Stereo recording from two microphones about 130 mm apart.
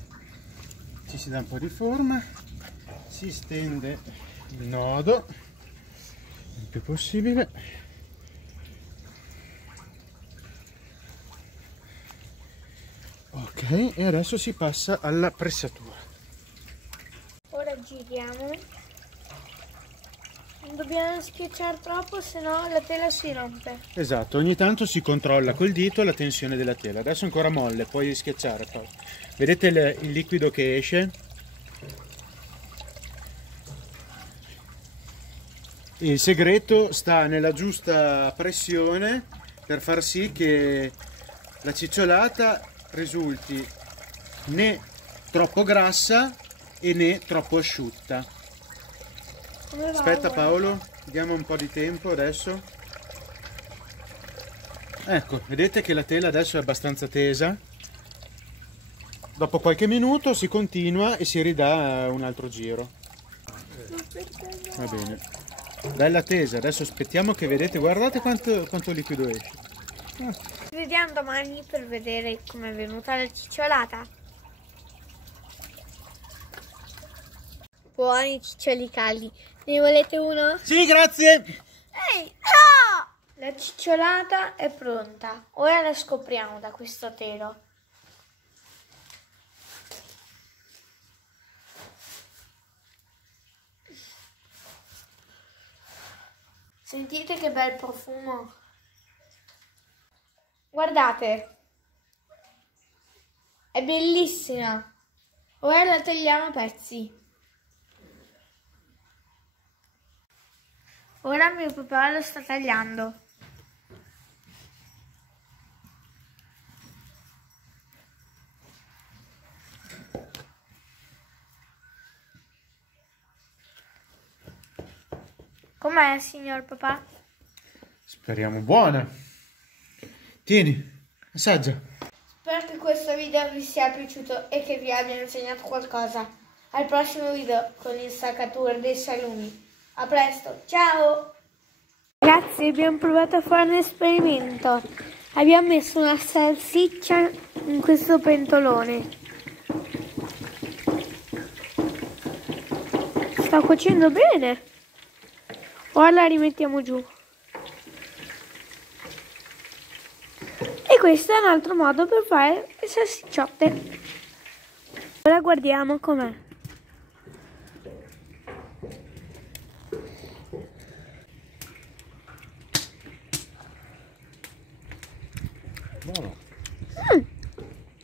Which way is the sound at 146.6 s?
Centre (ahead or behind).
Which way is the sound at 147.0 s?
10° right (ahead or behind).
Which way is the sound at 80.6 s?
45° left (ahead or behind).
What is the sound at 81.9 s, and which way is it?
Speech, 25° left (ahead or behind).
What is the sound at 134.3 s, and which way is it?
Speech, 15° left (ahead or behind).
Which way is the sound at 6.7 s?
90° left.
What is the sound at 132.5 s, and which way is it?
A woman's voice, 15° left (ahead or behind).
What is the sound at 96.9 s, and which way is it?
A woman's voice, 30° left (ahead or behind).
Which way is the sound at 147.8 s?
25° right (ahead or behind).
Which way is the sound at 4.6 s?
90° left.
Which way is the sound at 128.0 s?
90° left.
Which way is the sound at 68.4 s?
90° left.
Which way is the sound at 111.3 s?
10° right (ahead or behind).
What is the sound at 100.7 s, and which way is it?
A woman's voice, 10° left (ahead or behind).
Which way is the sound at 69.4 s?
40° right (ahead or behind).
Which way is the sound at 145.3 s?
40° left (ahead or behind).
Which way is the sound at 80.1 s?
55° left (ahead or behind).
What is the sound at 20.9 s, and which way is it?
Speech, 30° left (ahead or behind).